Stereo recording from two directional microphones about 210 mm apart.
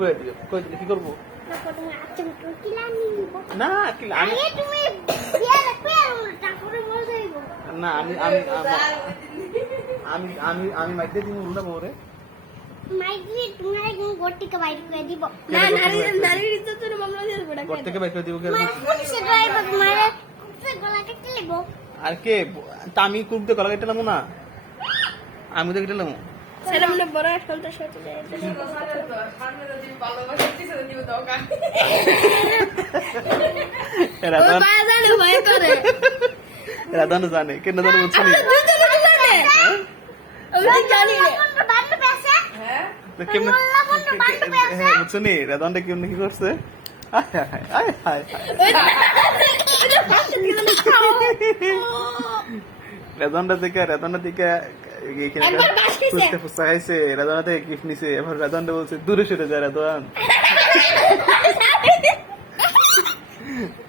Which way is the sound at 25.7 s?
Centre (ahead or behind).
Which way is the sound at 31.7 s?
35° left (ahead or behind).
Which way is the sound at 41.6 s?
25° left (ahead or behind).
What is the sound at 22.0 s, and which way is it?
Speech, centre (ahead or behind).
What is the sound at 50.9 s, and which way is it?
A child's voice, 15° left (ahead or behind).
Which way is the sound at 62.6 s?
60° left (ahead or behind).